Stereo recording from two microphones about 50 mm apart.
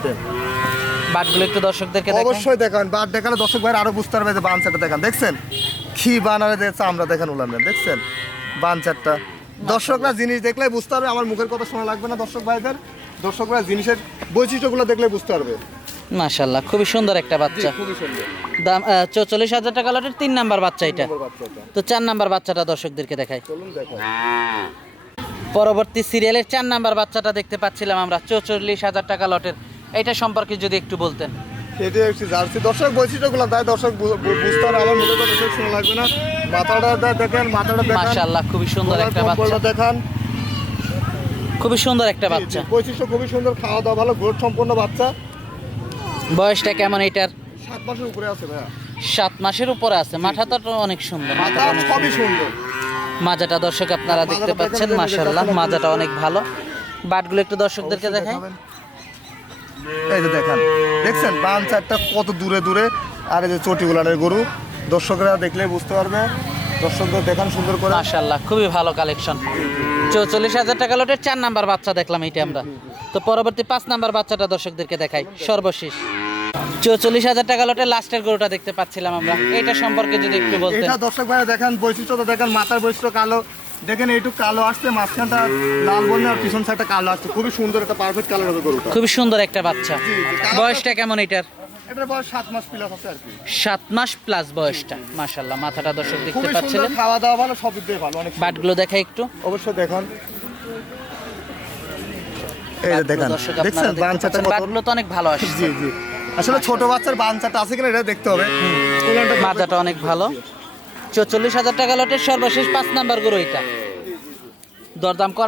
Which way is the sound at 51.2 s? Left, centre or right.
Right.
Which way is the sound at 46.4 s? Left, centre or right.
Centre.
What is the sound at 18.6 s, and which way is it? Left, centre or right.
Speech, centre.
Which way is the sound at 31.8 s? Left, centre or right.
Centre.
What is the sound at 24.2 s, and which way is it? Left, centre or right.
Moo, right.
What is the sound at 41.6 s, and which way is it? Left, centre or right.
Speech, centre.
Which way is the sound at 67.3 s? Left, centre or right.
Centre.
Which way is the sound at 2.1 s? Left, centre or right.
Centre.